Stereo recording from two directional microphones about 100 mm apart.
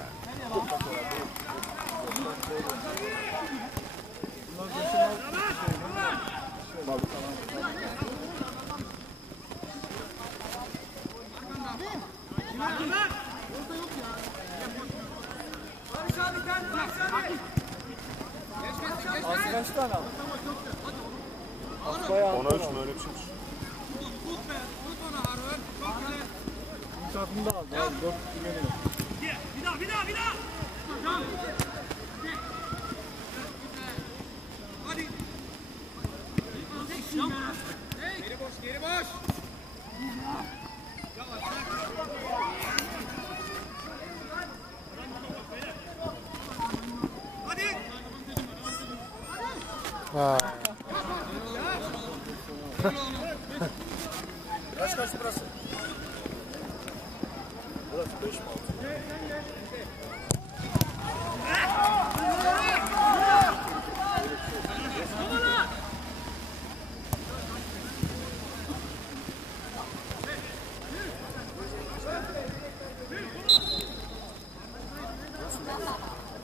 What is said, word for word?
Az kaç tane al? ona üç mü öyle bir şey? Bir takımda aldı. dört geliyor. Bir daha, bir daha, bir daha. Hadi. Geri boş, geri boş. Hadi. Ha. Kaç kaç burası? Burası beş mi altı?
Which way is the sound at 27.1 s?
25° right (ahead or behind).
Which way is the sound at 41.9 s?
20° left (ahead or behind).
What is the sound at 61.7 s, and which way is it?
Run, 25° left (ahead or behind).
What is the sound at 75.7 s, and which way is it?
Hubbub, 20° left (ahead or behind).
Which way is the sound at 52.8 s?
10° right (ahead or behind).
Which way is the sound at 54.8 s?
20° left (ahead or behind).